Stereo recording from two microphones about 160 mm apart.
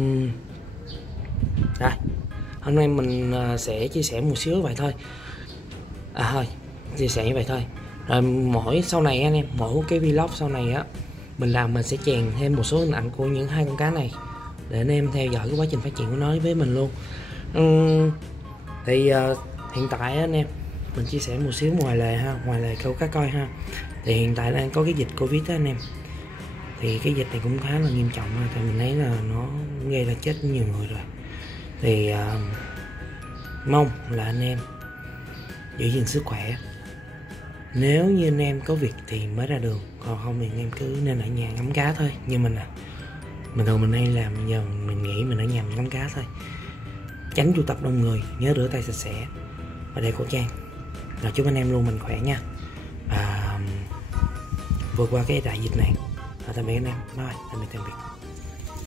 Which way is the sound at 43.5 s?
20° right (ahead or behind).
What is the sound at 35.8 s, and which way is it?
Speech, 20° right (ahead or behind).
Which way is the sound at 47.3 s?
20° right (ahead or behind).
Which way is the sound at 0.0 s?
5° left (ahead or behind).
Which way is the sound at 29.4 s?
15° right (ahead or behind).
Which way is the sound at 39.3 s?
15° right (ahead or behind).